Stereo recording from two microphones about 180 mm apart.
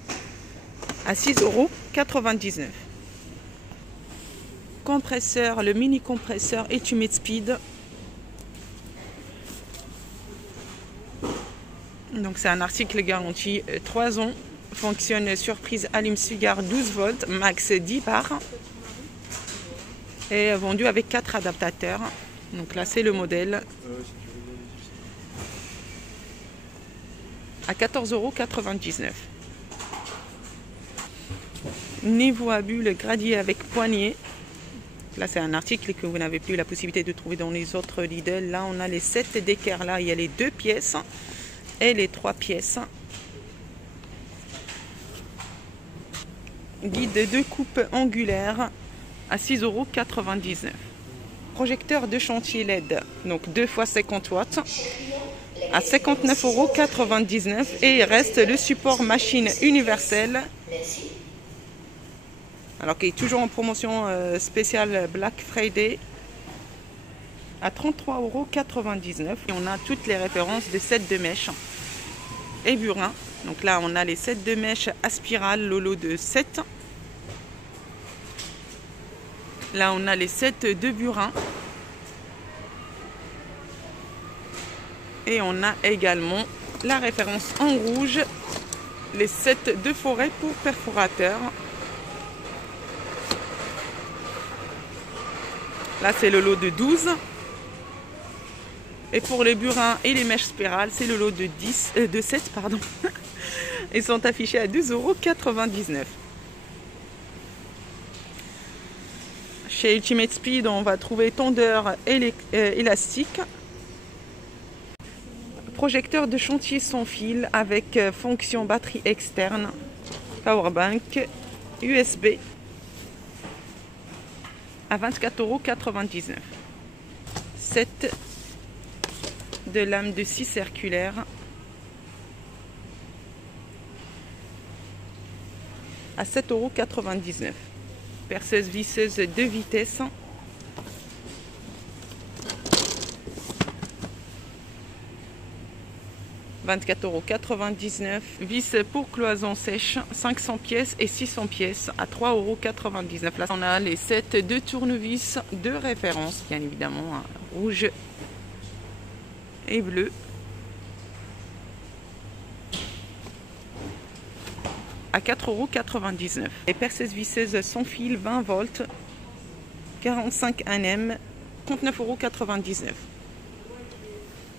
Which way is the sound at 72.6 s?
Centre (ahead or behind).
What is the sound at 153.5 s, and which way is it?
Speech, 15° left (ahead or behind).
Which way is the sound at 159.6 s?
10° left (ahead or behind).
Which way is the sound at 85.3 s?
10° left (ahead or behind).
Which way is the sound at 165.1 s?
10° left (ahead or behind).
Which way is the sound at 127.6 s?
5° left (ahead or behind).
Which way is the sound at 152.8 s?
5° left (ahead or behind).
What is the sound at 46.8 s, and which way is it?
Speech, 10° left (ahead or behind).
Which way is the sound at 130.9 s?
5° left (ahead or behind).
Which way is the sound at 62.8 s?
5° right (ahead or behind).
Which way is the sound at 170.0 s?
10° left (ahead or behind).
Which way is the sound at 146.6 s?
Centre (ahead or behind).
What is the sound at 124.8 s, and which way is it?
Speech, centre (ahead or behind).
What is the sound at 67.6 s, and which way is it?
Speech, 5° right (ahead or behind).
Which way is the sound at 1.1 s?
10° left (ahead or behind).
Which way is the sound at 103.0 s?
10° left (ahead or behind).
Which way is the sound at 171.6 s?
5° right (ahead or behind).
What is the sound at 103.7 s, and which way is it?
Speech, 5° left (ahead or behind).